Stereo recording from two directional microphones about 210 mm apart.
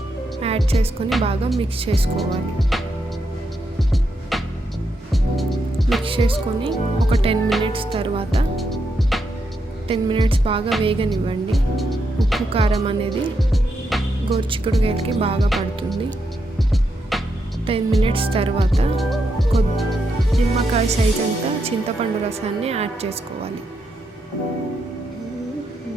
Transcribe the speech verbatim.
Add చేసుకొని బాగా mix చేసుకోవాలి. మిక్స్ చేసుకొని ఒక టెన్ మినిట్స్ తర్వాత టెన్ మినిట్స్ బాగా వేగనివ్వండి. ఉప్పు కారం అనేది గోరుచిక్కుడుకాయలకి బాగా పడుతుంది. టెన్ మినిట్స్ తర్వాత కొద్ది నిమ్మకాయ సైజ్ అంతా చింతపండు రసాన్ని యాడ్ చేసుకోవాలి.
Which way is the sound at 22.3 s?
30° right (ahead or behind).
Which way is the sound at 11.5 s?
Centre (ahead or behind).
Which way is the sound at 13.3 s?
Centre (ahead or behind).